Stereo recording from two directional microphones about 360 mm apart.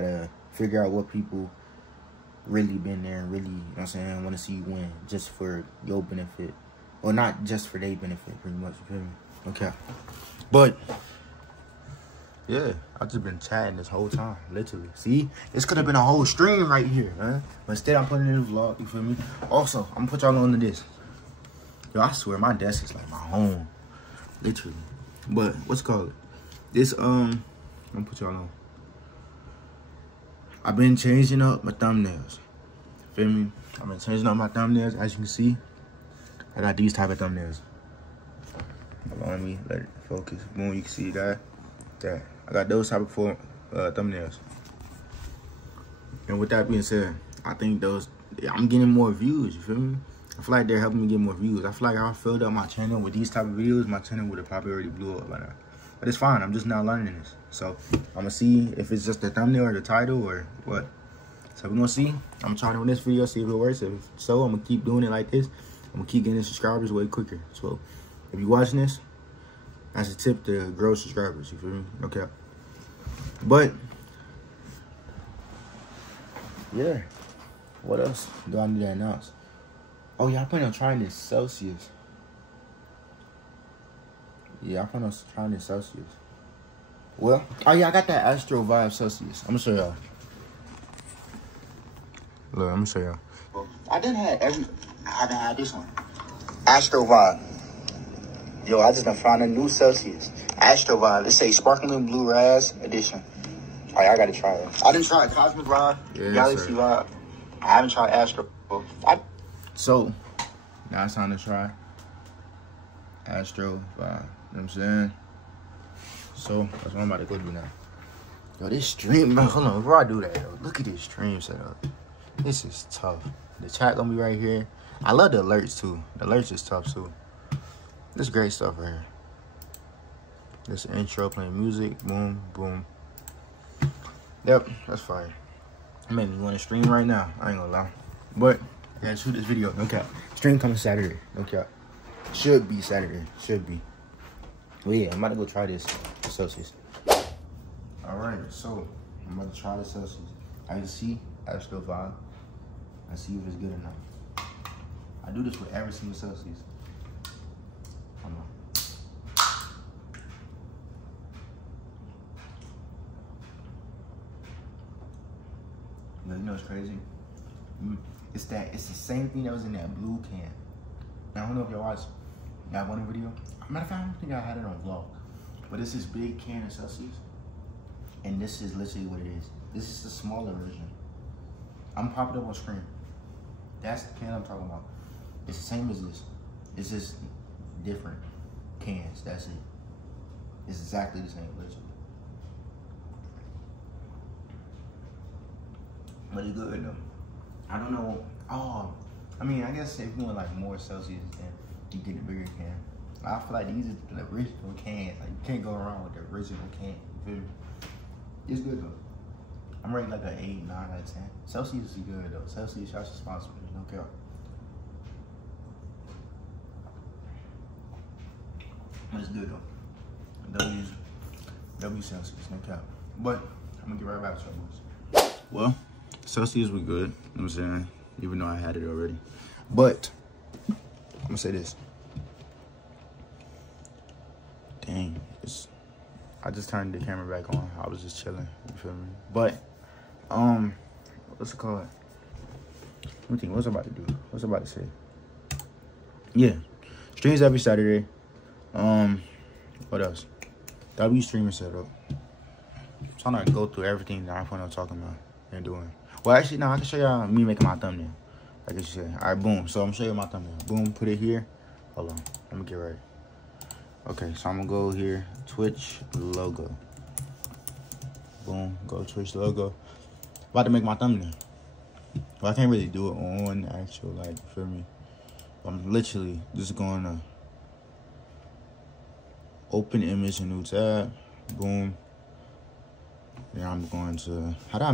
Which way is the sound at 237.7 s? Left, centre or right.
Centre.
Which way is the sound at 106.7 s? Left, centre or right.
Centre.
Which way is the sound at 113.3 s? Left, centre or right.
Centre.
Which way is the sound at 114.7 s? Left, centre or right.
Centre.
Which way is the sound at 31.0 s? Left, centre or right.
Right.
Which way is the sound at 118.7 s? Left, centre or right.
Centre.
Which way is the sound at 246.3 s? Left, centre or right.
Centre.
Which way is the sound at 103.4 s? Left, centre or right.
Centre.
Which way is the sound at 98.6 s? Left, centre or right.
Centre.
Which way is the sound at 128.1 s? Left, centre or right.
Centre.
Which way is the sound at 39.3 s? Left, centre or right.
Centre.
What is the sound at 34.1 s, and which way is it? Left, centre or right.
Speech, centre.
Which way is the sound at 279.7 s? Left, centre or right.
Centre.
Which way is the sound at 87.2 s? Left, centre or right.
Centre.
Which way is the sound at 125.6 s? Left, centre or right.
Centre.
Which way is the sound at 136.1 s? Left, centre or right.
Centre.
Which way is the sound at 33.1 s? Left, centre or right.
Right.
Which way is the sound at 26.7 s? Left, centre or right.
Centre.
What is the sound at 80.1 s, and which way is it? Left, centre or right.
Speech, centre.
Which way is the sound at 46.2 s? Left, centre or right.
Centre.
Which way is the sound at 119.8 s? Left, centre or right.
Centre.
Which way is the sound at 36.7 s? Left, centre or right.
Centre.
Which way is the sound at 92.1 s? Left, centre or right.
Centre.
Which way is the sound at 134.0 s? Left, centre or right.
Centre.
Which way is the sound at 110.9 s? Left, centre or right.
Centre.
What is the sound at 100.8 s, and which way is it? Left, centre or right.
Speech, centre.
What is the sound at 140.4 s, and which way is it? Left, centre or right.
Speech, right.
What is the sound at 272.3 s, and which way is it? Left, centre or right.
Speech, centre.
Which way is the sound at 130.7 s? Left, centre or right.
Centre.